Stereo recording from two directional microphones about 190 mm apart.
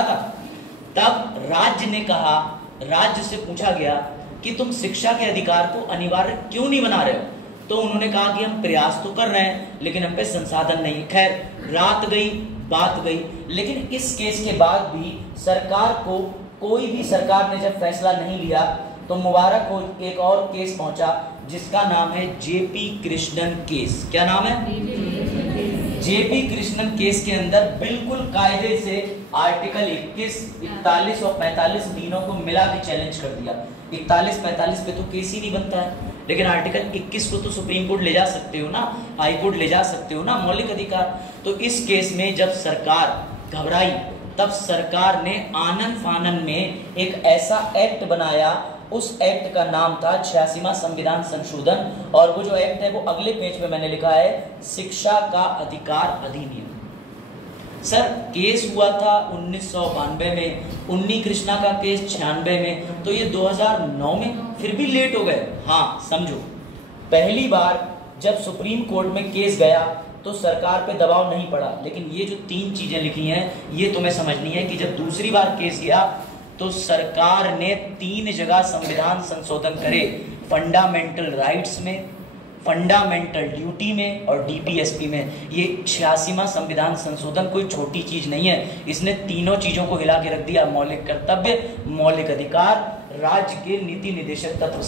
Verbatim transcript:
तब राज्य ने कहा, राज्य से पूछा गया कि तुम शिक्षा के अधिकार को अनिवार्य क्यों नहीं बना रहे हो? तो उन्होंने कहा कि हम प्रयास तो कर रहे हैं लेकिन हम पे संसाधन नहीं। खैर, रात गई बात गई, लेकिन इस केस के बाद भी सरकार को, कोई भी सरकार ने जब फैसला नहीं लिया तो मुबारक को एक और केस पहुंचा जिसका नाम है जेपी कृष्णन केस। क्या नाम है? जेपी कृष्णन केस के अंदर बिल्कुल कायदे से आर्टिकल इक्कीस, इकतालीस और पैंतालीस तीनों को मिला के चैलेंज कर दिया। इकतालीस पैंतालीस पे तो केस ही नहीं बनता है, लेकिन आर्टिकल इक्कीस को तो सुप्रीम कोर्ट ले जा सकते हो ना, हाई कोर्ट ले जा सकते हो ना, मौलिक अधिकार। तो इस केस में जब सरकार घबराई तब सरकार ने आनन फानन में एक ऐसा एक्ट बनाया, उस एक्ट का नाम था छियासीवां संविधान संशोधन, और वो जो एक्ट है वो अगले पेज पे मैंने लिखा है शिक्षा का अधिकार अधिनियम। सर केस हुआ था उन्नीस सौ बानवे में, उन्नी कृष्णा का केस छियानवे में, तो ये दो हज़ार नौ में, फिर भी लेट हो गए। हाँ समझो, पहली बार जब सुप्रीम कोर्ट में केस गया तो सरकार पे दबाव नहीं पड़ा, लेकिन ये जो तीन चीजें लिखी हैं ये तुम्हें समझनी है कि जब दूसरी बार केस गया तो सरकार ने तीन जगह संविधान संशोधन करे, फंडामेंटल राइट्स में, फंडामेंटल ड्यूटी में और डीपीएसपी में। ये छियासीवां संविधान संशोधन कोई छोटी चीज नहीं है, इसने तीनों चीजों को हिला के रख दिया, मौलिक कर्तव्य, मौलिक अधिकार, राज्य के नीति निदेशक तत्व।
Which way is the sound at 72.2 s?
40° left (ahead or behind).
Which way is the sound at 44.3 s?
40° left (ahead or behind).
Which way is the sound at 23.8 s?
35° left (ahead or behind).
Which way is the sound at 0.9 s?
40° left (ahead or behind).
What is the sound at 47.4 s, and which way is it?
A man's voice, 25° left (ahead or behind).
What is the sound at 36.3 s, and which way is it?
A man's voice, 40° left (ahead or behind).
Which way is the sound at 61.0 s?
35° left (ahead or behind).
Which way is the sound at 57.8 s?
35° left (ahead or behind).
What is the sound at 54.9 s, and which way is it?
A man's voice, 35° left (ahead or behind).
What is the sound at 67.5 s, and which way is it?
A man's voice, 25° left (ahead or behind).